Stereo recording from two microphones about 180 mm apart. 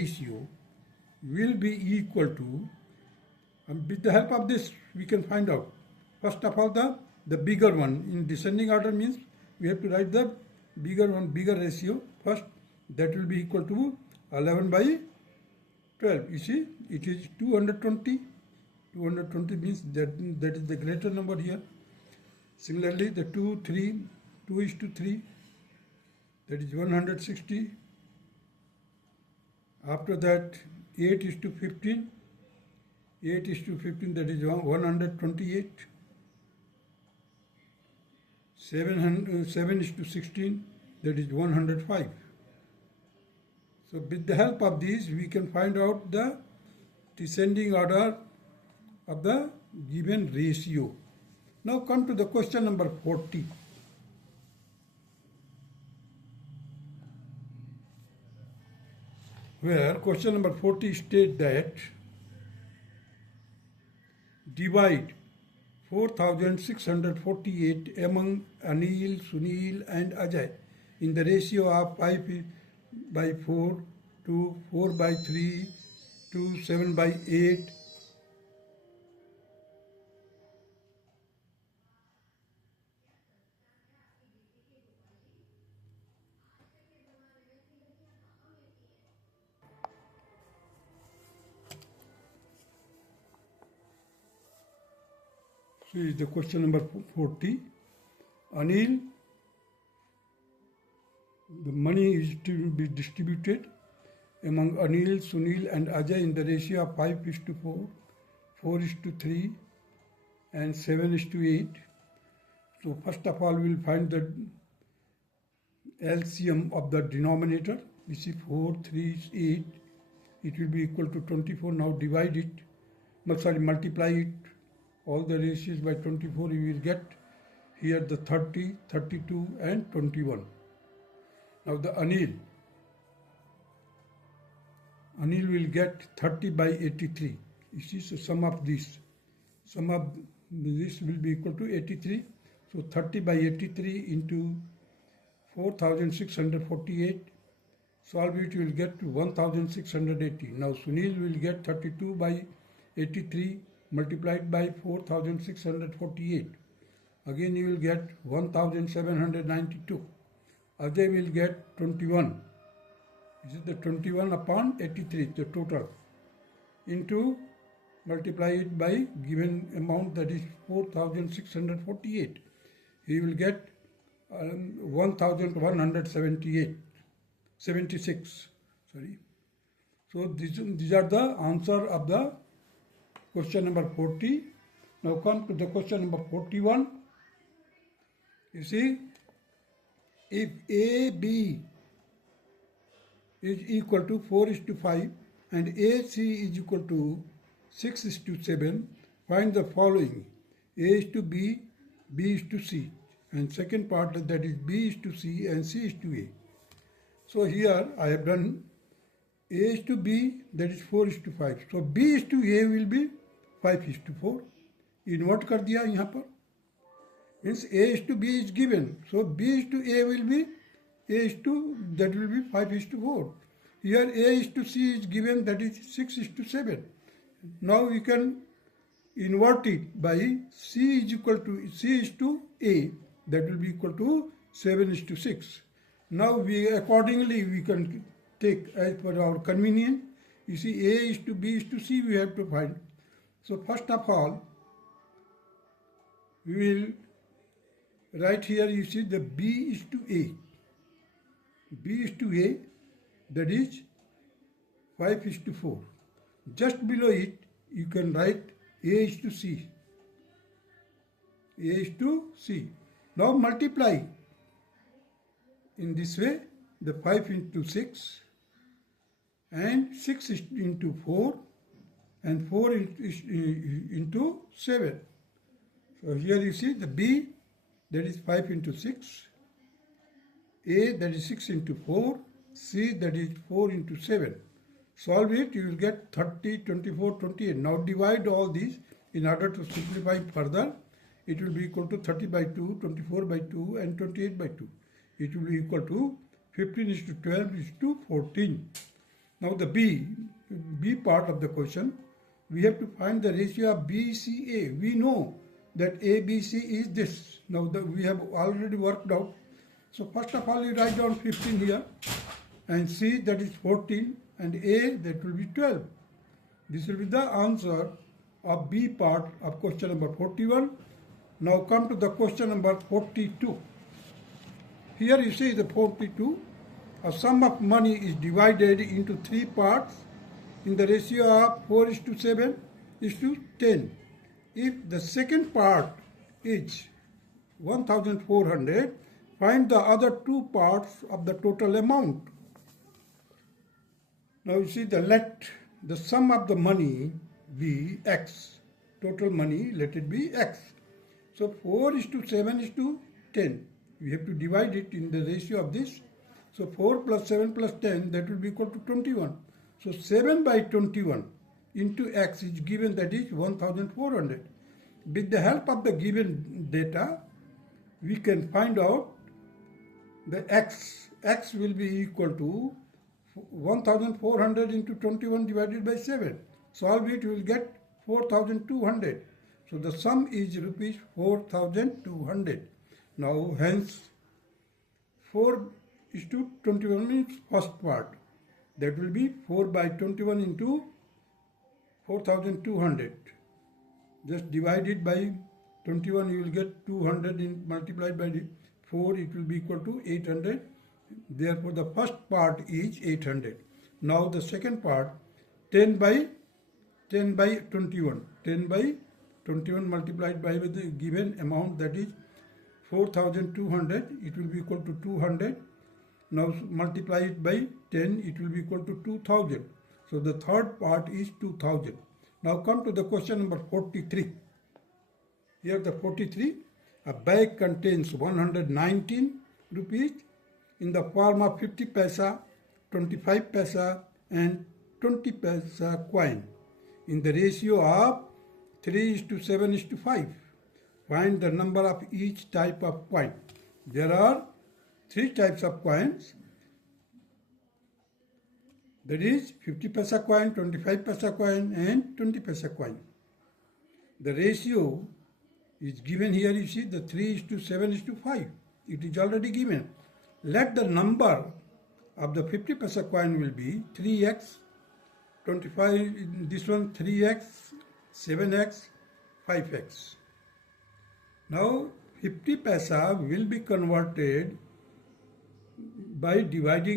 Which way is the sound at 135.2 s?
60° left (ahead or behind).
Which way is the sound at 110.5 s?
60° left (ahead or behind).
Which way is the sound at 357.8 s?
65° left (ahead or behind).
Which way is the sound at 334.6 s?
65° left (ahead or behind).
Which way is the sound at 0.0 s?
70° left (ahead or behind).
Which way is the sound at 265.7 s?
60° left (ahead or behind).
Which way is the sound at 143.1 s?
60° left (ahead or behind).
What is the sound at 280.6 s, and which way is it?
Speech, 65° left (ahead or behind).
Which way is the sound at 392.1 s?
65° left (ahead or behind).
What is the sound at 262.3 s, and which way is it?
Music, 60° left (ahead or behind).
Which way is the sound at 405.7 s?
70° left (ahead or behind).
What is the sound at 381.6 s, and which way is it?
Speech, 75° left (ahead or behind).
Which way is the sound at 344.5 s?
60° left (ahead or behind).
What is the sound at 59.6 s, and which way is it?
Speech, 70° left (ahead or behind).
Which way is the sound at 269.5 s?
60° left (ahead or behind).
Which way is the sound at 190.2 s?
65° left (ahead or behind).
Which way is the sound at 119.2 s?
60° left (ahead or behind).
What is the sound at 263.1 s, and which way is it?
Speech, 65° left (ahead or behind).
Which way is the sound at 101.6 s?
50° left (ahead or behind).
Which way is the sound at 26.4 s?
70° left (ahead or behind).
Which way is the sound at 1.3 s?
70° left (ahead or behind).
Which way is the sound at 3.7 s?
65° left (ahead or behind).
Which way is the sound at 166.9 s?
60° left (ahead or behind).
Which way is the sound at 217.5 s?
65° left (ahead or behind).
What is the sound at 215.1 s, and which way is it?
Speech, 65° left (ahead or behind).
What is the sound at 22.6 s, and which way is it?
Speech, 70° left (ahead or behind).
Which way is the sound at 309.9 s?
60° left (ahead or behind).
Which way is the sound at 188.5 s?
65° left (ahead or behind).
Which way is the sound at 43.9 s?
75° left (ahead or behind).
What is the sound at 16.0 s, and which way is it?
Speech, 70° left (ahead or behind).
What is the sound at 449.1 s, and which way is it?
Speech, 60° left (ahead or behind).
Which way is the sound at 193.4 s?
65° left (ahead or behind).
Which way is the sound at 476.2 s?
65° left (ahead or behind).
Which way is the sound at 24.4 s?
70° left (ahead or behind).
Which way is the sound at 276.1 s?
70° left (ahead or behind).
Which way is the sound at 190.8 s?
65° left (ahead or behind).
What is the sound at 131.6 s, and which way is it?
Speech, 60° left (ahead or behind).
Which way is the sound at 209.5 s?
65° left (ahead or behind).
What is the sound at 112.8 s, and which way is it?
A man's voice, 60° left (ahead or behind).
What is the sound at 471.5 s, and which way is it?
Speech, 65° left (ahead or behind).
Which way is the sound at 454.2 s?
65° left (ahead or behind).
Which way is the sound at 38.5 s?
75° left (ahead or behind).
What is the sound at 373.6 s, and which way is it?
Speech, 60° left (ahead or behind).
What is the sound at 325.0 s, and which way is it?
Speech, 65° left (ahead or behind).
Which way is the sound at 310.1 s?
65° left (ahead or behind).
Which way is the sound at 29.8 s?
70° left (ahead or behind).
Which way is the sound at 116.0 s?
60° left (ahead or behind).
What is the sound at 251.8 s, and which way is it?
Speech, 60° left (ahead or behind).